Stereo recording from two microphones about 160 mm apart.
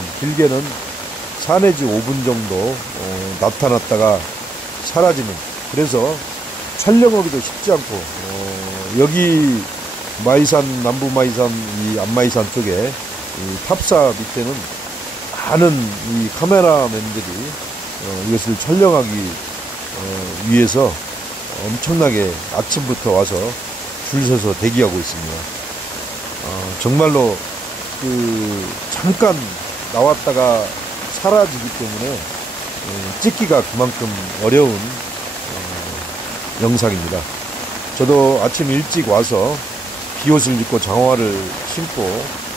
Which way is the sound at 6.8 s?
20° left (ahead or behind).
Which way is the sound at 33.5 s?
10° left (ahead or behind).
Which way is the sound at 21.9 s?
15° left (ahead or behind).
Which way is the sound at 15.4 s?
15° left (ahead or behind).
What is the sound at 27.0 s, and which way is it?
Speech, 10° left (ahead or behind).